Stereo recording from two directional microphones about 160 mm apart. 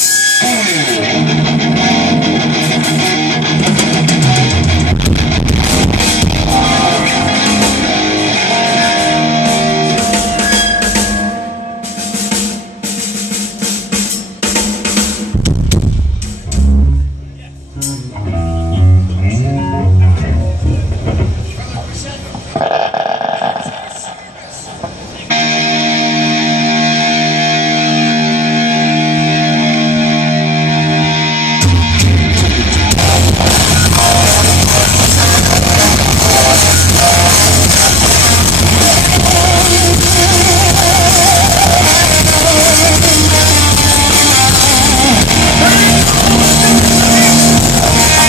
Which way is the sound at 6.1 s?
45° right (ahead or behind).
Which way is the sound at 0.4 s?
45° right (ahead or behind).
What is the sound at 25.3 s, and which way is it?
Music, 45° right (ahead or behind).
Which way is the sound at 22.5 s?
40° right (ahead or behind).